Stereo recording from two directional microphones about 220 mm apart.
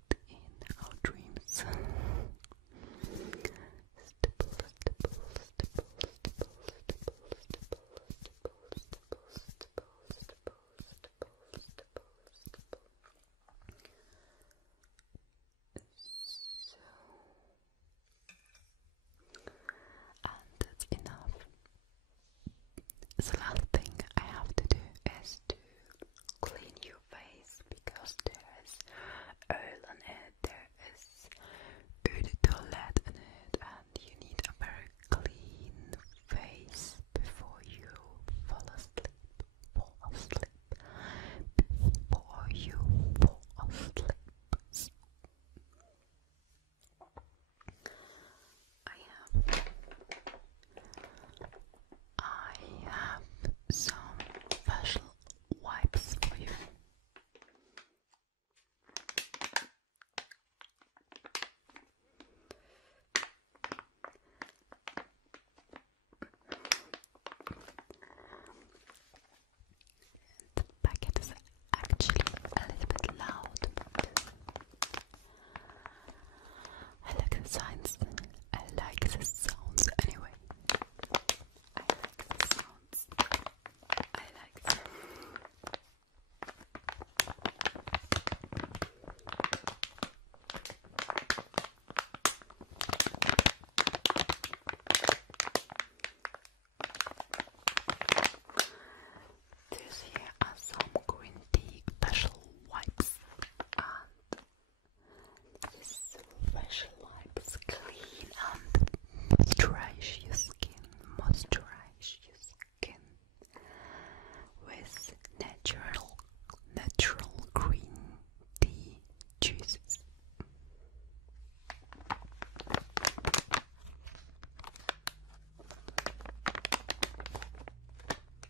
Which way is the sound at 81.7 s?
15° right (ahead or behind).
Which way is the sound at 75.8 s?
5° left (ahead or behind).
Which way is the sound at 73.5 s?
65° left (ahead or behind).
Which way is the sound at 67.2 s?
Centre (ahead or behind).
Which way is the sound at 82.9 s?
5° right (ahead or behind).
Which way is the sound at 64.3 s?
5° right (ahead or behind).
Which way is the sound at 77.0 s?
65° right (ahead or behind).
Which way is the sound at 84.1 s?
Centre (ahead or behind).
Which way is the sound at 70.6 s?
90° left.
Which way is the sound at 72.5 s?
90° left.